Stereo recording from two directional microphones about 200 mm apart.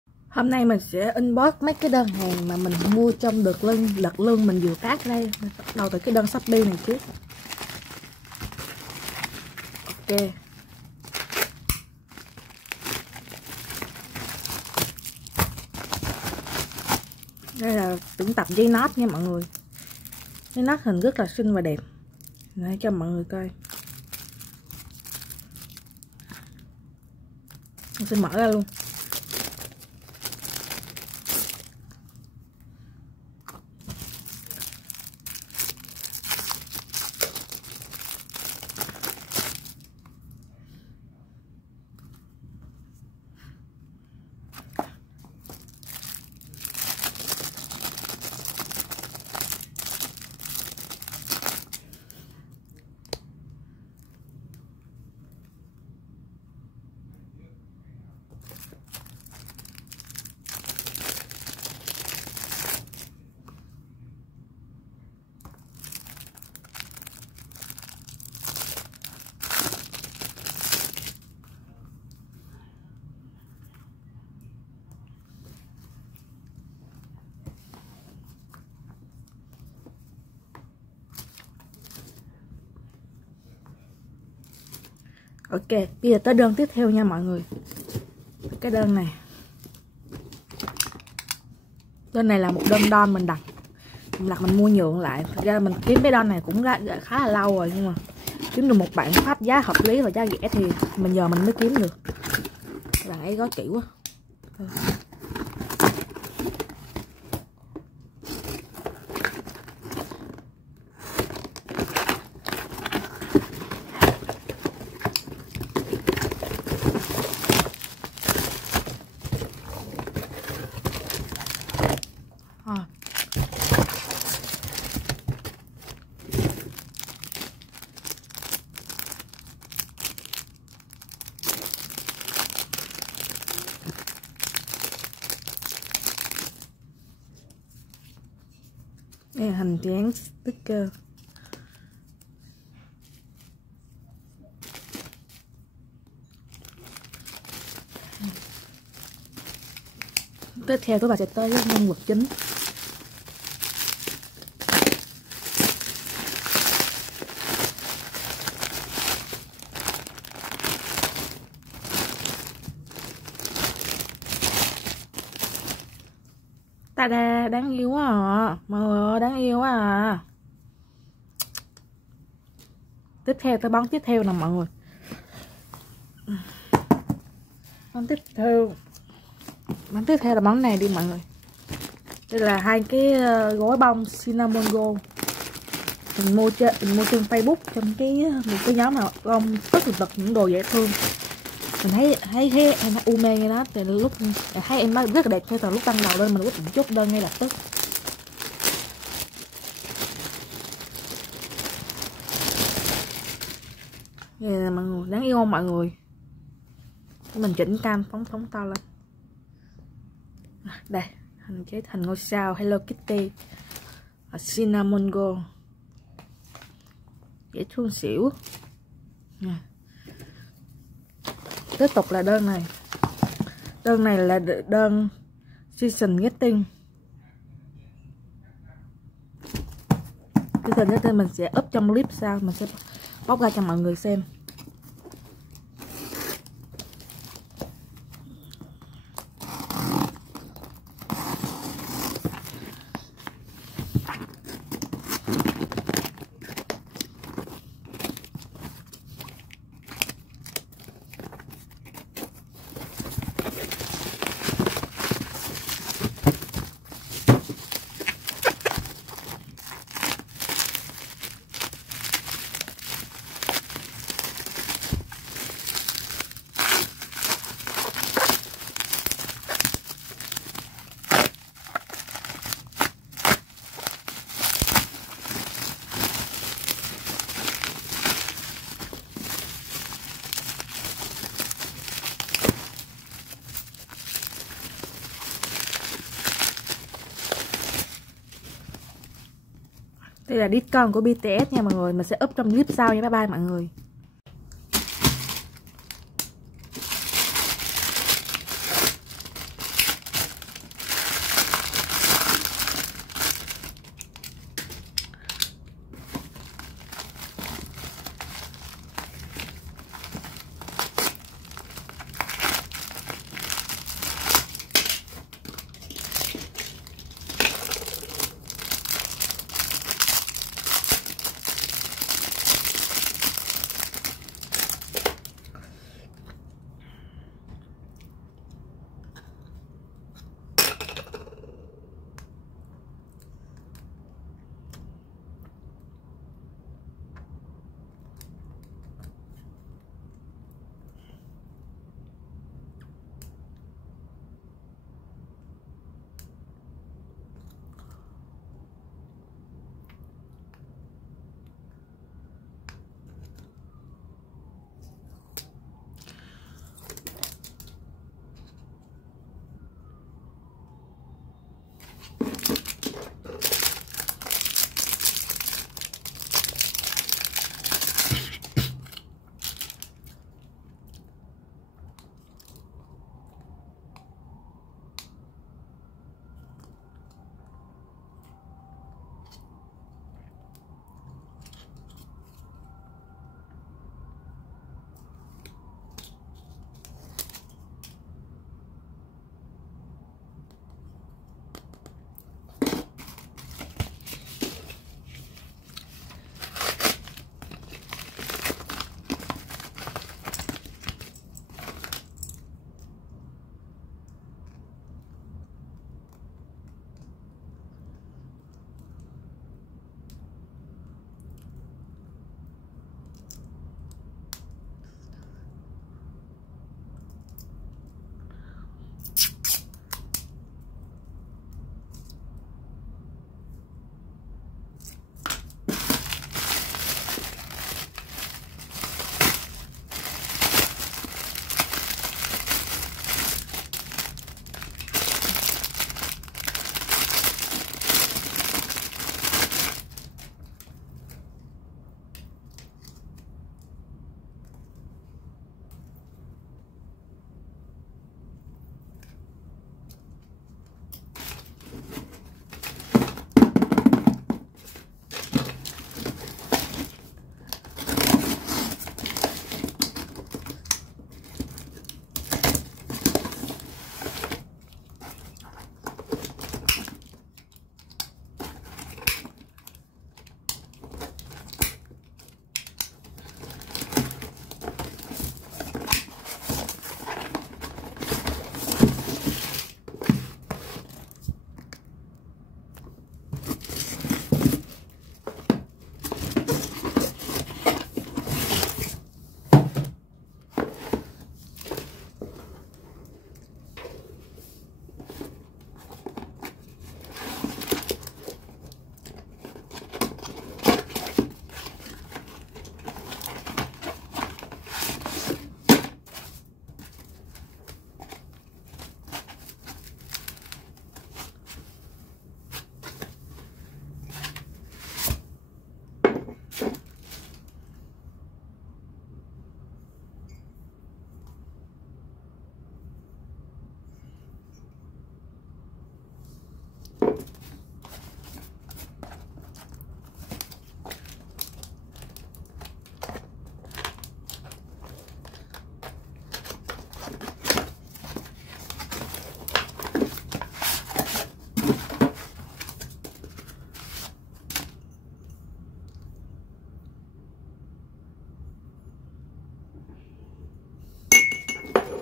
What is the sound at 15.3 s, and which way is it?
Crumpling, centre (ahead or behind).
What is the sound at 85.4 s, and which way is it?
Speech, 10° left (ahead or behind).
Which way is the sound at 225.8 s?
10° left (ahead or behind).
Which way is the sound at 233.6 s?
Centre (ahead or behind).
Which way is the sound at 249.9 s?
5° right (ahead or behind).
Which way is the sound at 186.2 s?
15° right (ahead or behind).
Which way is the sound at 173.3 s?
10° left (ahead or behind).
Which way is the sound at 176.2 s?
10° left (ahead or behind).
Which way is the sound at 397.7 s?
Centre (ahead or behind).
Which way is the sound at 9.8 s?
15° left (ahead or behind).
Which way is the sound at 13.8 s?
5° right (ahead or behind).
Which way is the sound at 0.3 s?
10° left (ahead or behind).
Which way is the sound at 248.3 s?
15° right (ahead or behind).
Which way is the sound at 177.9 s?
20° left (ahead or behind).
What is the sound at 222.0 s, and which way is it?
Speech, centre (ahead or behind).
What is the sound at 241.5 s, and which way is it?
Vehicle, 5° left (ahead or behind).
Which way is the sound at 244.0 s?
Centre (ahead or behind).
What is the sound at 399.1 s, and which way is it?
Clip-clop, centre (ahead or behind).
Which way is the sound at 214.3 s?
Centre (ahead or behind).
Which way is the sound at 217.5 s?
5° left (ahead or behind).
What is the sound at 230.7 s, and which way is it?
Speech, 10° left (ahead or behind).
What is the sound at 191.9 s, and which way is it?
Speech, 30° left (ahead or behind).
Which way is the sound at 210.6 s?
10° left (ahead or behind).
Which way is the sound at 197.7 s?
10° right (ahead or behind).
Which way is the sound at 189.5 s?
Centre (ahead or behind).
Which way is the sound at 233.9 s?
15° right (ahead or behind).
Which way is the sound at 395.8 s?
Centre (ahead or behind).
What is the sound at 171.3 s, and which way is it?
Typewriter, 10° left (ahead or behind).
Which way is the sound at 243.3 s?
20° right (ahead or behind).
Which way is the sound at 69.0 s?
5° right (ahead or behind).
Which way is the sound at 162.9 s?
20° right (ahead or behind).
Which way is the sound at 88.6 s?
15° left (ahead or behind).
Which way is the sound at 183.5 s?
15° right (ahead or behind).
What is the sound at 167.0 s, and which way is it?
Speech, 10° left (ahead or behind).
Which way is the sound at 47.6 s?
25° right (ahead or behind).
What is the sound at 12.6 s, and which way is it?
Crumpling, 5° left (ahead or behind).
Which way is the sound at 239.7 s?
15° right (ahead or behind).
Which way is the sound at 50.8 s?
20° right (ahead or behind).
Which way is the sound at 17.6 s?
10° left (ahead or behind).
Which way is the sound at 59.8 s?
5° right (ahead or behind).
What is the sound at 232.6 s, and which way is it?
Speech, 25° left (ahead or behind).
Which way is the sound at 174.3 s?
5° right (ahead or behind).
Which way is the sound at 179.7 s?
Centre (ahead or behind).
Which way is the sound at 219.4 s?
5° left (ahead or behind).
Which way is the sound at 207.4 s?
10° left (ahead or behind).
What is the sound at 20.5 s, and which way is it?
Speech, 10° left (ahead or behind).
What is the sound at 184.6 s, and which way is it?
Crumpling, 5° right (ahead or behind).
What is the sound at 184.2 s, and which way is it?
Speech, 15° right (ahead or behind).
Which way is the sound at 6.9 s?
5° left (ahead or behind).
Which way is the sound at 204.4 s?
15° left (ahead or behind).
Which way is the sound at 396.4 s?
10° right (ahead or behind).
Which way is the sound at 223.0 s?
15° left (ahead or behind).